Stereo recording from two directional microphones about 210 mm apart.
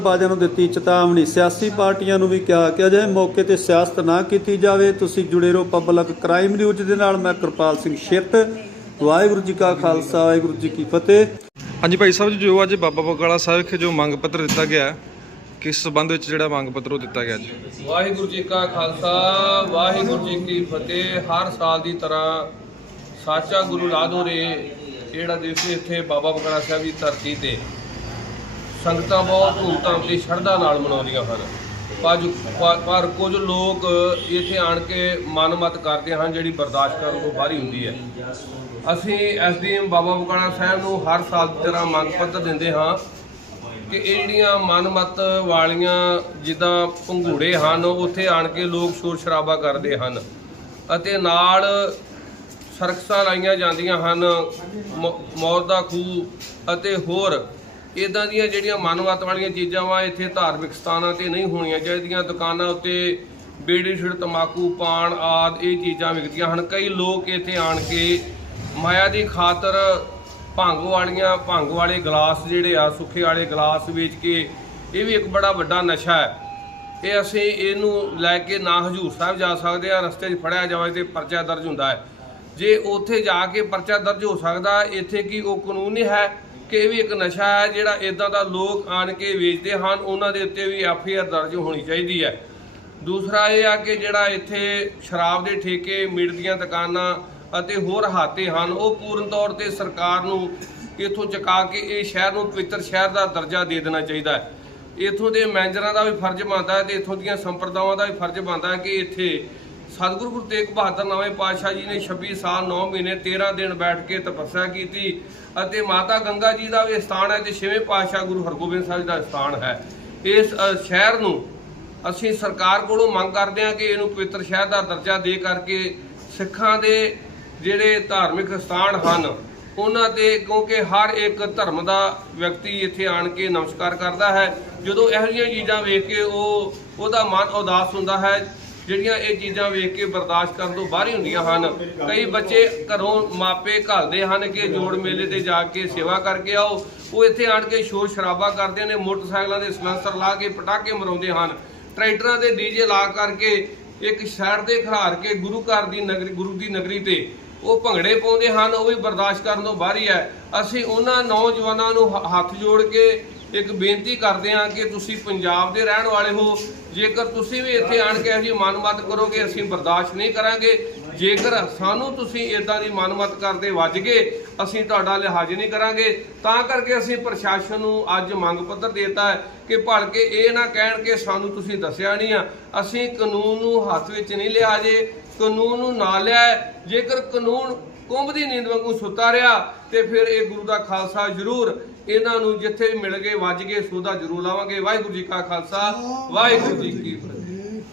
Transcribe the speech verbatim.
ਬਾਜਾ ਨੂੰ ਦਿੱਤੀ ਚੇਤਾਵਨੀ। ਸਿਆਸੀ ਪਾਰਟੀਆਂ ਨੂੰ ਵੀ ਕਿਹਾ ਕਿ ਅਜਿਹੇ ਮੌਕੇ ਤੇ ਸਿਆਸਤ ਨਾ ਕੀਤੀ ਜਾਵੇ। ਤੁਸੀਂ ਜੁੜੇ ਰਹੋ ਪਬਲਿਕ ਕ੍ਰਾਈਮ ਨਿਊਜ਼ ਦੇ ਨਾਲ। ਮੈਂ ਕਿਰਪਾਲ ਸਿੰਘ ਛਿੱਟ। ਵਾਹਿਗੁਰੂ जी का खालसा वाहिगुरू जी की फतेह। हाँ जी भाई साहब, जो अज बाबा बकाला साहिब के जो मंग पत्र दिता गया किस संबंध में जो मंग पत्र दिता गया जी? वाहिगुरू जी का खालसा वाहिगुरू जी की फतेह। हर साल की तरह साचा गुरु लादो रे ਜਿਹੜਾ ਦਿਵਸ ਇੱਥੇ ਬਾਬਾ ਬਕਾਲਾ ਸਾਹਿਬ ਦੀ ਧਰਤੀ ਤੇ ਸੰਗਤਾਂ ਬਹੁਤ ਧੂਮਧਾਮ ਤੇ ਸ਼ਰਧਾ ਨਾਲ ਮਨਾਉਂਦੀਆਂ ਹਨ। ਪਰ ਕੁਝ ਲੋਕ ਇੱਥੇ ਆਣ ਕੇ ਮਨਮਤ ਕਰਦੇ ਹਨ ਜਿਹੜੀ ਬਰਦਾਸ਼ਤ ਕਰਨ ਤੋਂ ਬਾਹਰੀ ਹੁੰਦੀ ਹੈ। ਅਸੀਂ ਐਸਡੀਐਮ ਬਾਬਾ ਬਕਾਲਾ ਸਾਹਿਬ ਨੂੰ ਹਰ ਸਾਲ ਦੀ ਤਰ੍ਹਾਂ ਮੰਗ ਪੱਤਰ ਦਿੰਦੇ ਹਾਂ ਕਿ ਇਹ ਜਿਹੜੀਆਂ ਮਨਮਤ ਵਾਲੀਆਂ ਜਿੱਦਾਂ ਭੰਗੂੜੇ ਹਨ ਉੱਥੇ ਆਣ ਕੇ ਲੋਕ ਸ਼ੋਰ ਸ਼ਰਾਬਾ ਕਰਦੇ ਹਨ ਅਤੇ ਨਾਲ ਸਰਕਸਾਂ ਲਾਈਆਂ ਜਾਂਦੀਆਂ ਹਨ, ਮੌਤ ਦਾ ਖੂਹ ਅਤੇ ਹੋਰ ਇੱਦਾਂ ਦੀਆਂ ਜਿਹੜੀਆਂ ਮਨਮਤ ਵਾਲੀਆਂ ਚੀਜ਼ਾਂ ਵਾ ਇੱਥੇ ਧਾਰਮਿਕ ਸਥਾਨਾਂ 'ਤੇ ਨਹੀਂ ਹੋਣੀਆਂ ਚਾਹੀਦੀਆਂ। ਦੁਕਾਨਾਂ ਉੱਤੇ ਬੀੜੀ ਸਿਗਰਟ ਤੰਬਾਕੂ ਪਾਨ ਆਦਿ ਇਹ ਚੀਜ਼ਾਂ ਵਿਕਦੀਆਂ ਹਨ। ਕਈ ਲੋਕ ਇੱਥੇ ਆਣ ਕੇ ਮਾਇਆ ਦੀ ਖਾਤਰ ਭੰਗ ਵਾਲੀਆਂ ਭੰਗ ਵਾਲੇ ਗਲਾਸ ਜਿਹੜੇ ਆ ਸੁੱਖੇ ਵਾਲੇ ਗਲਾਸ ਵੇਚ ਕੇ, ਇਹ ਵੀ ਇੱਕ ਬੜਾ ਵੱਡਾ ਨਸ਼ਾ ਹੈ। ਇਹ ਅਸੀਂ ਇਹਨੂੰ ਲੈ ਕੇ ਨਾ ਹਜ਼ੂਰ ਸਾਹਿਬ ਜਾ ਸਕਦੇ ਹਾਂ, ਰਸਤੇ 'ਚ ਫੜਿਆ ਜਾਵੇ ਤੇ ਪਰਚਾ ਦਰਜ ਹੁੰਦਾ ਹੈ। ਜੇ ਉੱਥੇ ਜਾ ਕੇ ਪਰਚਾ ਦਰਜ ਹੋ ਸਕਦਾ, ਇੱਥੇ ਕੀ ਉਹ ਕਾਨੂੰਨ ਨਹੀਂ ਹੈ ਕਿ ਇਹ ਵੀ ਇੱਕ ਨਸ਼ਾ ਹੈ ਜਿਹੜਾ ਇੱਦਾਂ ਦਾ ਲੋਕ ਆਣ ਕੇ ਵੇਚਦੇ ਹਨ, ਉਹਨਾਂ ਦੇ ਉੱਤੇ ਵੀ ਐਫ ਆਈ ਆਰ ਦਰਜ ਹੋਣੀ ਚਾਹੀਦੀ ਹੈ। ਦੂਸਰਾ ਇਹ ਆ ਕਿ ਜਿਹੜਾ ਇੱਥੇ ਸ਼ਰਾਬ ਦੇ ਠੇਕੇ, ਮੀਟ ਦੀਆਂ ਦੁਕਾਨਾਂ ਅਤੇ ਹੋਰ ਹਾਤੇ ਹਨ, ਉਹ ਪੂਰਨ ਤੌਰ 'ਤੇ ਸਰਕਾਰ ਨੂੰ ਇੱਥੋਂ ਚੁਕਾ ਕੇ ਇਹ ਸ਼ਹਿਰ ਨੂੰ ਪਵਿੱਤਰ ਸ਼ਹਿਰ ਦਾ ਦਰਜਾ ਦੇ ਦੇਣਾ ਚਾਹੀਦਾ ਹੈ। ਇੱਥੋਂ ਦੇ ਮੈਨੇਜਰਾਂ ਦਾ ਵੀ ਫਰਜ਼ ਬਣਦਾ ਹੈ ਅਤੇ ਇੱਥੋਂ ਦੀਆਂ ਸੰਪਰਦਾਵਾਂ ਦਾ ਵੀ ਫਰਜ਼ ਬਣਦਾ ਹੈ ਕਿ ਇੱਥੇ ਸਤਿਗੁਰੂ ਗੁਰੂ ਤੇਗ ਬਹਾਦਰ ਨਵੇਂ ਪਾਤਸ਼ਾਹ ਜੀ ਨੇ ਛੱਬੀ ਸਾਲ ਨੌ ਮਹੀਨੇ ਤੇਰ੍ਹਾਂ ਦਿਨ ਬੈਠ ਕੇ ਤਪੱਸਿਆ ਕੀਤੀ ਅਤੇ ਮਾਤਾ ਗੰਗਾ ਜੀ ਦਾ ਵੀ ਸਥਾਨ ਹੈ ਅਤੇ ਛੇਵੇਂ ਪਾਤਸ਼ਾਹ ਗੁਰੂ ਹਰਗੋਬਿੰਦ ਸਾਹਿਬ ਦਾ ਸਥਾਨ ਹੈ। ਇਸ ਸ਼ਹਿਰ ਨੂੰ ਅਸੀਂ ਸਰਕਾਰ ਕੋਲੋਂ ਮੰਗ ਕਰਦੇ ਹਾਂ ਕਿ ਇਹਨੂੰ ਪਵਿੱਤਰ ਸ਼ਹਿਰ ਦਾ ਦਰਜਾ ਦੇ ਕਰਕੇ ਸਿੱਖਾਂ ਦੇ ਜਿਹੜੇ ਧਾਰਮਿਕ ਸਥਾਨ ਹਨ ਉਹਨਾਂ 'ਤੇ, ਕਿਉਂਕਿ ਹਰ ਇੱਕ ਧਰਮ ਦਾ ਵਿਅਕਤੀ ਇੱਥੇ ਆਣ ਕੇ ਨਮਸਕਾਰ ਕਰਦਾ ਹੈ। ਜਦੋਂ ਇਹੋ ਜਿਹੀਆਂ ਚੀਜ਼ਾਂ ਵੇਖ ਕੇ ਉਹ ਉਹਦਾ ਮਨ ਉਦਾਸ ਹੁੰਦਾ ਹੈ, ਜਿਹੜੀਆਂ ਇਹ ਚੀਜ਼ਾਂ ਵੇਖ ਕੇ ਬਰਦਾਸ਼ਤ ਕਰਨ ਤੋਂ ਬਾਹਰ ਹੀ ਹੁੰਦੀਆਂ ਹਨ। ਕਈ ਬੱਚੇ ਘਰੋਂ ਮਾਪੇ ਘੱਲਦੇ ਹਨ ਕਿ ਜੋੜ ਮੇਲੇ 'ਤੇ ਜਾ ਕੇ ਸੇਵਾ ਕਰਕੇ ਆਓ, ਉਹ ਇੱਥੇ ਆਣ ਕੇ ਸ਼ੋਰ ਸ਼ਰਾਬਾ ਕਰਦੇ ਨੇ, ਮੋਟਰਸਾਈਕਲਾਂ ਦੇ ਸਲੈਂਸਰ ਲਾ ਕੇ ਪਟਾਕੇ ਮਰਾਉਂਦੇ ਹਨ, ਟਰੈਕਟਰਾਂ ਦੇ ਡੀਜੇ ਲਾ ਕਰਕੇ ਇੱਕ ਸਾਈਡ 'ਤੇ ਖਿਲਾਰ ਕੇ ਗੁਰੂ ਘਰ ਦੀ ਨਗਰੀ ਗੁਰੂ ਦੀ ਨਗਰੀ 'ਤੇ ਉਹ ਭੰਗੜੇ ਪਾਉਂਦੇ ਹਨ, ਉਹ ਵੀ ਬਰਦਾਸ਼ਤ ਕਰਨ ਤੋਂ ਬਾਹਰ ਹੀ ਹੈ। ਅਸੀਂ ਉਹਨਾਂ ਨੌਜਵਾਨਾਂ ਨੂੰ ਹੱਥ ਜੋੜ ਕੇ ਇੱਕ ਬੇਨਤੀ ਕਰਦੇ ਹਾਂ ਕਿ ਤੁਸੀਂ ਪੰਜਾਬ ਦੇ ਰਹਿਣ ਵਾਲੇ ਹੋ, ਜੇਕਰ ਤੁਸੀਂ ਵੀ ਇੱਥੇ ਆਣ ਕੇ ਇਹੋ ਜਿਹੀ ਮਨਮਤ ਕਰੋਗੇ ਅਸੀਂ ਬਰਦਾਸ਼ਤ ਨਹੀਂ ਕਰਾਂਗੇ। ਜੇਕਰ ਸਾਨੂੰ ਤੁਸੀਂ ਇੱਦਾਂ ਦੀ ਮਨਮਤ ਕਰਦੇ ਵੱਜ ਗਏ ਅਸੀਂ ਤੁਹਾਡਾ ਲਿਹਾਜ਼ ਨਹੀਂ ਕਰਾਂਗੇ। ਤਾਂ ਕਰਕੇ ਅਸੀਂ ਪ੍ਰਸ਼ਾਸਨ ਨੂੰ ਅੱਜ ਮੰਗ ਪੱਤਰ ਦੇਤਾ ਹੈ ਕਿ ਭਲਕੇ ਇਹ ਨਾ ਕਹਿਣ ਕਿ ਸਾਨੂੰ ਤੁਸੀਂ ਦੱਸਿਆ ਨਹੀਂ ਆ। ਅਸੀਂ ਕਾਨੂੰਨ ਨੂੰ ਹੱਥ ਵਿੱਚ ਨਹੀਂ ਲਿਆ, ਜੇ ਕਾਨੂੰਨ ਨੂੰ ਨਾ ਲਿਆ, ਜੇਕਰ ਕਾਨੂੰਨ ਕੁੰਭ ਦੀ ਨੀਂਦ ਵਾਂਗੂ ਸੁੱਤਾ ਰਿਹਾ ਤੇ ਫਿਰ ਇਹ ਗੁਰੂ ਦਾ ਖਾਲਸਾ ਜ਼ਰੂਰ ਇਹਨਾਂ ਨੂੰ ਜਿੱਥੇ ਮਿਲ ਗਏ ਵੱਜ ਗਏ ਸੋਦਾ ਜ਼ਰੂਰ ਲਾਵਾਂਗੇ। ਵਾਹਿਗੁਰੂ ਜੀ ਕਾ ਖਾਲਸਾ ਵਾਹਿਗੁਰੂ ਜੀ ਕੀ ਫਤਿਹ।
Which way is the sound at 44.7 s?
35° left (ahead or behind).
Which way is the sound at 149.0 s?
5° left (ahead or behind).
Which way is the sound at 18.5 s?
Centre (ahead or behind).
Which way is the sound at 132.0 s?
Centre (ahead or behind).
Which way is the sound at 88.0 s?
Centre (ahead or behind).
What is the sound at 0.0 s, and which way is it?
A man's voice, centre (ahead or behind).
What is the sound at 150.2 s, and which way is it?
A man's voice, 30° left (ahead or behind).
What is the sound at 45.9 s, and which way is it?
A man's voice, 5° left (ahead or behind).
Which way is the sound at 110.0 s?
Centre (ahead or behind).